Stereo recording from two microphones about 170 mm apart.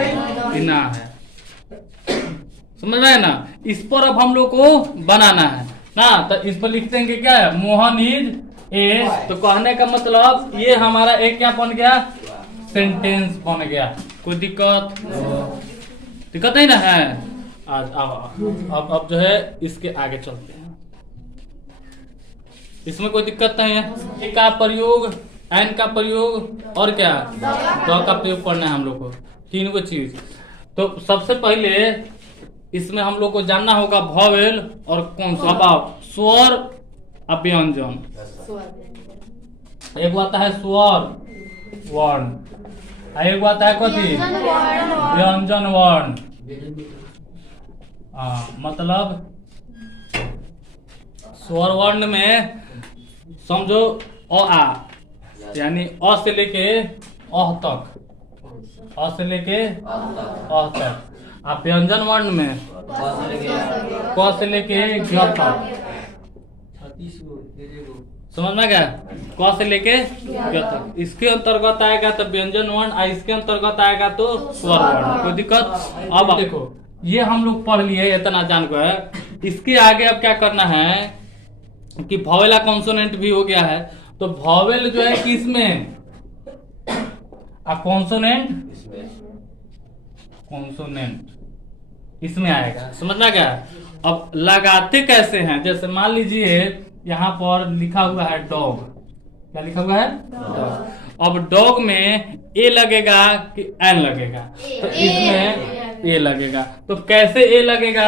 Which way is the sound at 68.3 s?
30° left (ahead or behind).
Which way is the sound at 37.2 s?
50° left (ahead or behind).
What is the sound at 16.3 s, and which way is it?
Speech, 60° left (ahead or behind).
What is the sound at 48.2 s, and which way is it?
A man's voice, 15° left (ahead or behind).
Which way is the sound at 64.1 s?
20° left (ahead or behind).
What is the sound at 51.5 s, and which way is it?
A man's voice, 35° left (ahead or behind).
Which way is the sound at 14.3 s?
65° left (ahead or behind).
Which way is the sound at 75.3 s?
60° left (ahead or behind).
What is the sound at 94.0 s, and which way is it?
A man's voice, 55° left (ahead or behind).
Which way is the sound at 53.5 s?
40° left (ahead or behind).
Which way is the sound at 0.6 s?
65° left (ahead or behind).